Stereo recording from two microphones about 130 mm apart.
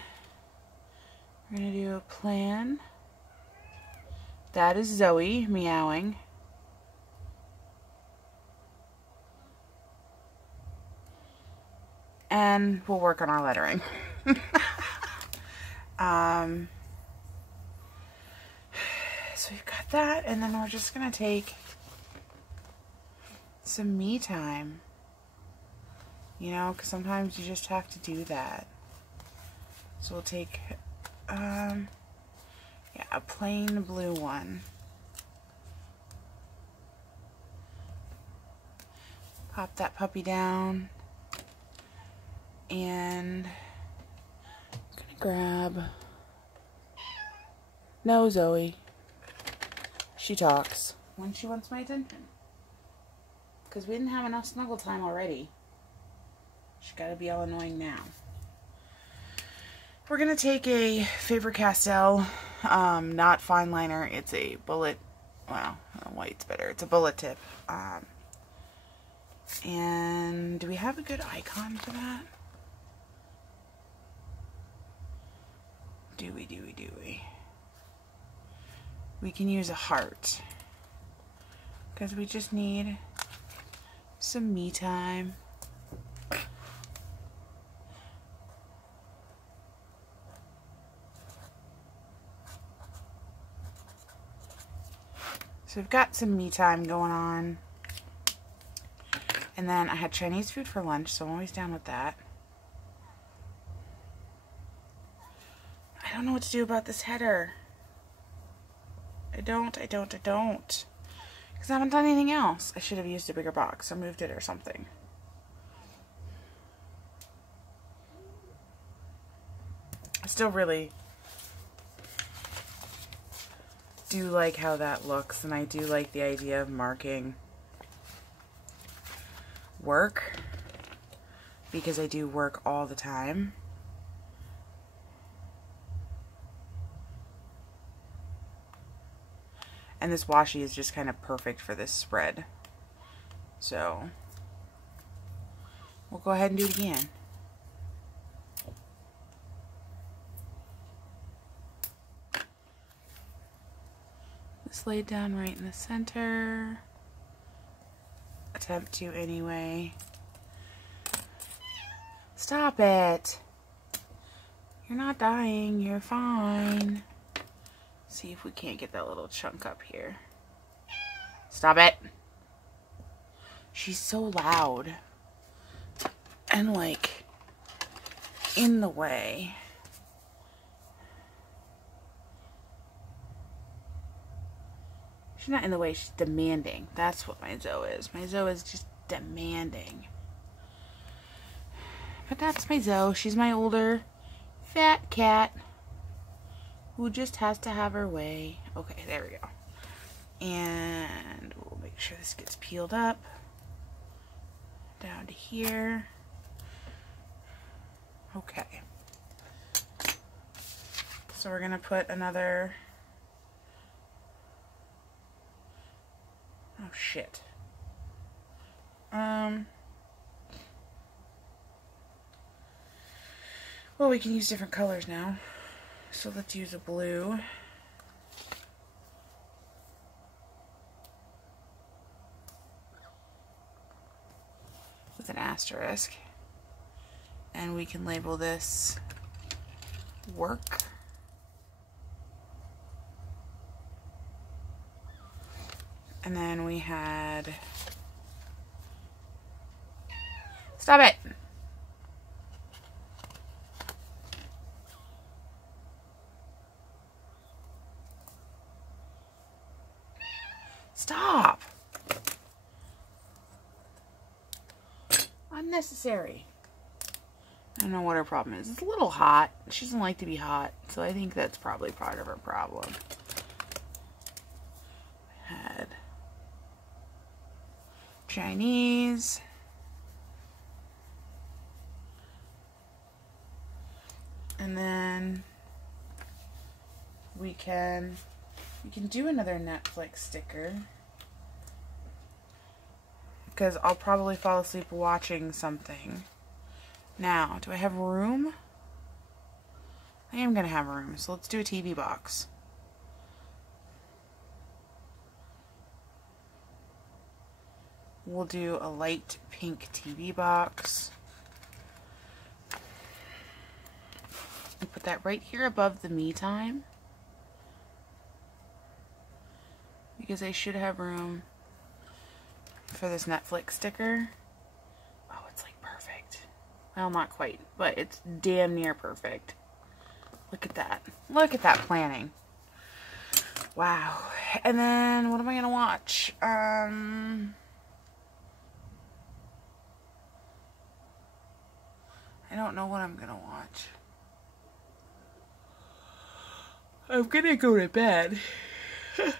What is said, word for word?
We're going to do a plan. That is Zoe meowing. And we'll work on our lettering. um, so we've got that, and then we're just going to take some me time. You know, because sometimes you just have to do that. So we'll take, um, yeah, a plain blue one. Pop that puppy down. And I'm gonna grab, no, Zoe, she talks when she wants my attention, because we didn't have enough snuggle time already. She's gotta be all annoying now. We're gonna take a Faber-Castell, um, not fine liner, it's a bullet, well, white's better, it's a bullet tip, um, and do we have a good icon for that? Do we, do we, do we? We can use a heart. Because we just need some me time. So we've got some me time going on. And then I had Chinese food for lunch, so I'm always down with that. I don't know what to do about this header. I don't, I don't, I don't. Because I haven't done anything else. I should have used a bigger box or moved it or something. I still really do like how that looks, and I do like the idea of marking work, because I do work all the time. And this washi is just kind of perfect for this spread. So we'll go ahead and do it again. This laid down right in the center. Attempt to anyway. Stop it. You're not dying. You're fine. See if we can't get that little chunk up here. Stop it. She's so loud and like in the way. She's not in the way, she's demanding. That's what my Zoe is. My Zoe is just demanding. But that's my Zoe. She's my older fat cat who just has to have her way. Okay, there we go. And we'll make sure this gets peeled up down to here. Okay. So we're gonna put another, oh shit. Um, well, we can use different colors now. So let's use a blue. With an asterisk. And we can label this work. And then we had, stop it. Stop. Unnecessary. I don't know what her problem is. It's a little hot. She doesn't like to be hot, so I think that's probably part of her problem. Had Chinese. And then we can we can do another Netflix sticker. Because I'll probably fall asleep watching something. Now, do I have room? I am going to have room, so let's do a T V box. We'll do a light pink T V box. And put that right here above the me time. Because I should have room for this Netflix sticker. Oh, it's like perfect. Well, not quite, but it's damn near perfect. Look at that. Look at that planning. Wow. And then what am I gonna watch? Um, I don't know what I'm gonna watch. I'm gonna go to bed.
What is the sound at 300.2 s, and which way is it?
Speech, centre (ahead or behind).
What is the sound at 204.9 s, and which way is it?
Speech, 10° left (ahead or behind).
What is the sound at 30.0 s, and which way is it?
Speech, 10° left (ahead or behind).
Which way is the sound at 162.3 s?
20° left (ahead or behind).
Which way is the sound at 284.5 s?
20° left (ahead or behind).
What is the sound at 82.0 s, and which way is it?
Speech, 10° left (ahead or behind).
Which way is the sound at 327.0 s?
10° left (ahead or behind).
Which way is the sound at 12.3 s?
10° left (ahead or behind).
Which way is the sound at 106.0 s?
Centre (ahead or behind).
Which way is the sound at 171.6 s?
10° left (ahead or behind).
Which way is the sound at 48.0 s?
40° left (ahead or behind).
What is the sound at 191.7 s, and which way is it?
Speech, 10° right (ahead or behind).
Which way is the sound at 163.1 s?
25° left (ahead or behind).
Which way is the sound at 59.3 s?
5° left (ahead or behind).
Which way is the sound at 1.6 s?
5° left (ahead or behind).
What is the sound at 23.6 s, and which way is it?
Speech, 10° left (ahead or behind).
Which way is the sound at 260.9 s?
10° left (ahead or behind).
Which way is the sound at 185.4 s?
15° left (ahead or behind).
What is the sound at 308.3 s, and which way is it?
Speech, 5° left (ahead or behind).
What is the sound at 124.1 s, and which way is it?
Speech, 10° left (ahead or behind).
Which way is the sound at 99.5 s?
5° left (ahead or behind).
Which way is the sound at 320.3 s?
5° right (ahead or behind).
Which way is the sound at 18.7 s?
10° left (ahead or behind).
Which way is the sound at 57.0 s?
20° left (ahead or behind).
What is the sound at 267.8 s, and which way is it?
Speech, 10° left (ahead or behind).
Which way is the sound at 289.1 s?
35° left (ahead or behind).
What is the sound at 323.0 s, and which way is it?
Speech, 5° left (ahead or behind).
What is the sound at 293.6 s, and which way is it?
Speech, 10° left (ahead or behind).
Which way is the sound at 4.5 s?
5° left (ahead or behind).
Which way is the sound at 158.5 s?
10° left (ahead or behind).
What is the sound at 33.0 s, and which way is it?
Speech, 10° left (ahead or behind).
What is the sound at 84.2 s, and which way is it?
Speech, 5° left (ahead or behind).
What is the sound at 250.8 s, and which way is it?
Speech, 10° left (ahead or behind).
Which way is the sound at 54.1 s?
45° left (ahead or behind).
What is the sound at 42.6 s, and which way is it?
Speech, 5° right (ahead or behind).